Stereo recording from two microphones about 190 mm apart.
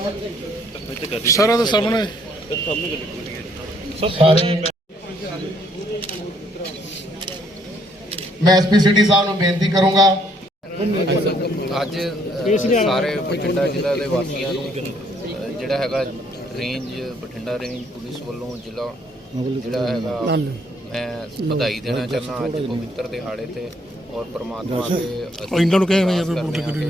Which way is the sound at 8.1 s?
20° right (ahead or behind).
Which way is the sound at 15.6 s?
Centre (ahead or behind).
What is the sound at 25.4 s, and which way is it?
A man's voice, centre (ahead or behind).